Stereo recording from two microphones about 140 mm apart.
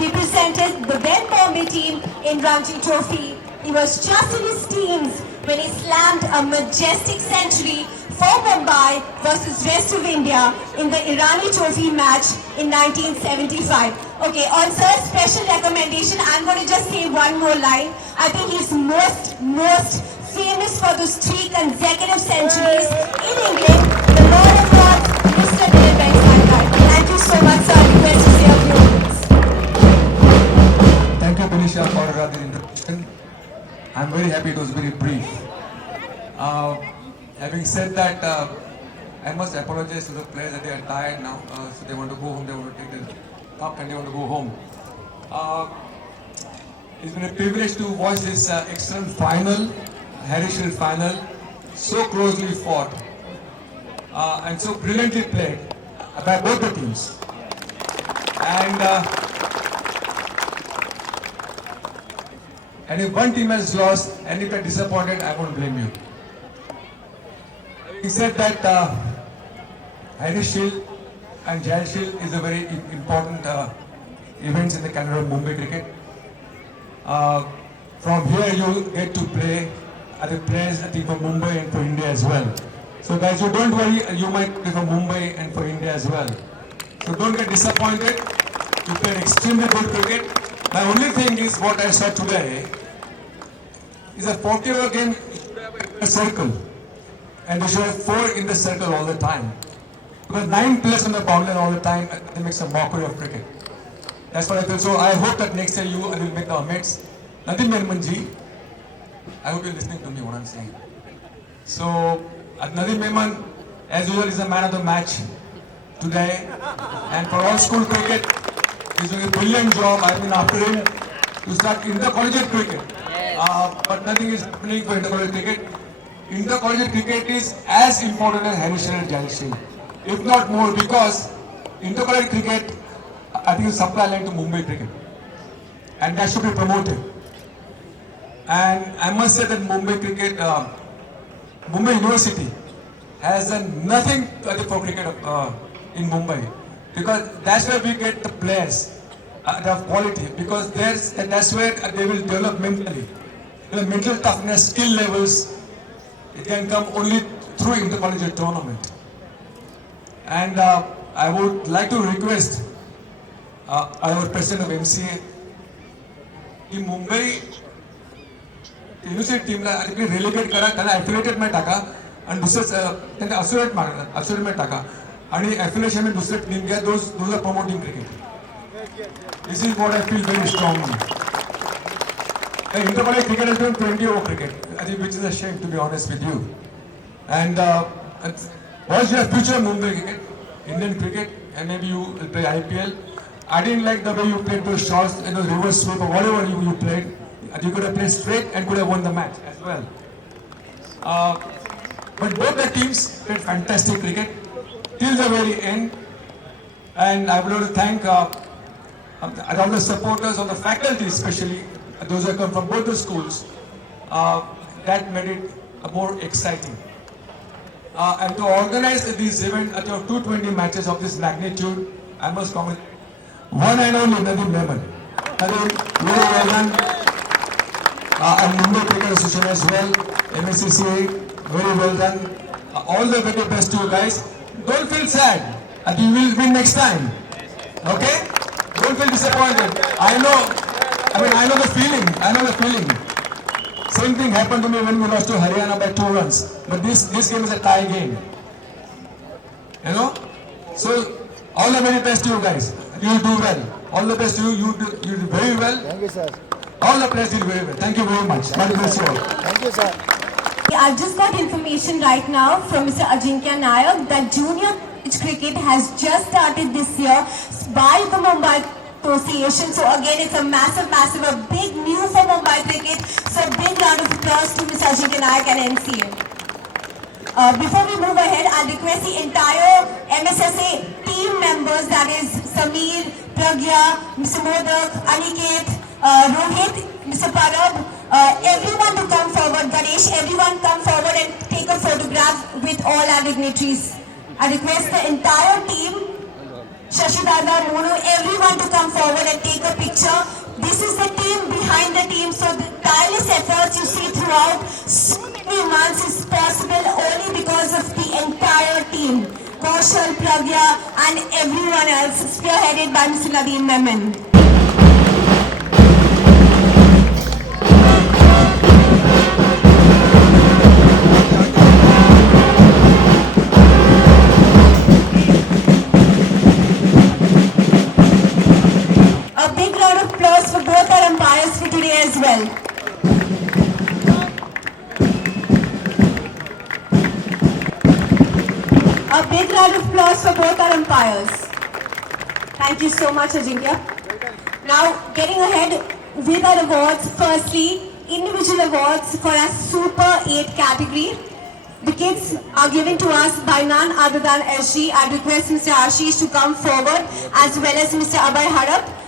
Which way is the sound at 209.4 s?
15° right (ahead or behind).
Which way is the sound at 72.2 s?
15° right (ahead or behind).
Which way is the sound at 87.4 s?
15° right (ahead or behind).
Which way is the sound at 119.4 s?
10° right (ahead or behind).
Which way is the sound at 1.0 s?
10° right (ahead or behind).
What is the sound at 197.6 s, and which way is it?
A man's voice, 15° right (ahead or behind).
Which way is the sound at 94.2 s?
15° right (ahead or behind).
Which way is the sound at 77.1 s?
15° right (ahead or behind).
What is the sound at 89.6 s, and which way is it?
A man's voice, 15° right (ahead or behind).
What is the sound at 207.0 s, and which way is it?
A man's voice, 15° right (ahead or behind).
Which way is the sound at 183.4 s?
15° right (ahead or behind).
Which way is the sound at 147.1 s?
15° right (ahead or behind).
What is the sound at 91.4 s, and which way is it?
A man's voice, 15° right (ahead or behind).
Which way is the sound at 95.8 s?
15° right (ahead or behind).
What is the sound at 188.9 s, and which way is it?
A man's voice, 15° right (ahead or behind).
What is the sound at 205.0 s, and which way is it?
A man's voice, 15° right (ahead or behind).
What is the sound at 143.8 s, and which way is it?
A man's voice, 15° right (ahead or behind).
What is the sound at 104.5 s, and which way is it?
A man's voice, 15° right (ahead or behind).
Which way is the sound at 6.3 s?
15° right (ahead or behind).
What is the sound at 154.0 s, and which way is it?
A man's voice, 15° right (ahead or behind).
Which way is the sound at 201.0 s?
15° right (ahead or behind).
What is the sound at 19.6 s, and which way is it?
Music, 10° right (ahead or behind).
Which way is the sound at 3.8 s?
15° right (ahead or behind).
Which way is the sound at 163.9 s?
15° right (ahead or behind).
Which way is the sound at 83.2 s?
15° right (ahead or behind).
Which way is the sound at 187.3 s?
15° right (ahead or behind).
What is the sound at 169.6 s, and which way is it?
A man's voice, 15° right (ahead or behind).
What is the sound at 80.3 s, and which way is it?
A man's voice, 10° right (ahead or behind).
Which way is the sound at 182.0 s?
20° right (ahead or behind).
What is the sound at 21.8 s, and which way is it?
Music, 10° right (ahead or behind).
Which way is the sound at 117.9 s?
15° right (ahead or behind).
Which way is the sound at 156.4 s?
15° right (ahead or behind).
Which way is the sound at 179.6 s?
10° right (ahead or behind).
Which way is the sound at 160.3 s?
10° right (ahead or behind).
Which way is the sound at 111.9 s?
15° right (ahead or behind).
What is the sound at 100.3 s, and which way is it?
A man's voice, 15° right (ahead or behind).